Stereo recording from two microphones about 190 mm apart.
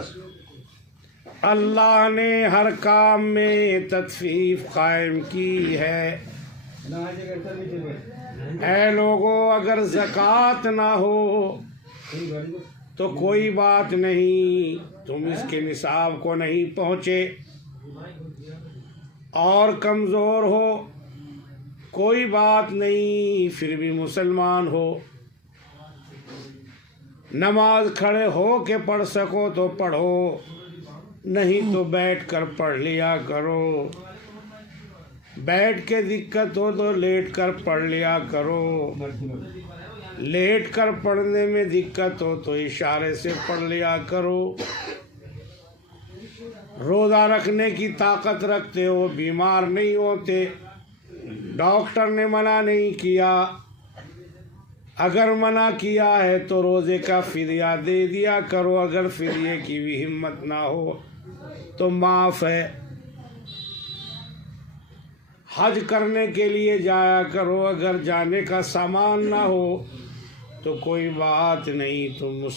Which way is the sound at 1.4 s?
60° left (ahead or behind).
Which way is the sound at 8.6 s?
60° left (ahead or behind).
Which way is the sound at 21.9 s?
60° left (ahead or behind).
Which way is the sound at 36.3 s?
60° left (ahead or behind).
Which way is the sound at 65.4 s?
60° left (ahead or behind).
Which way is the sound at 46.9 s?
60° left (ahead or behind).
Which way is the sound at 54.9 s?
60° left (ahead or behind).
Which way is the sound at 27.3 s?
55° left (ahead or behind).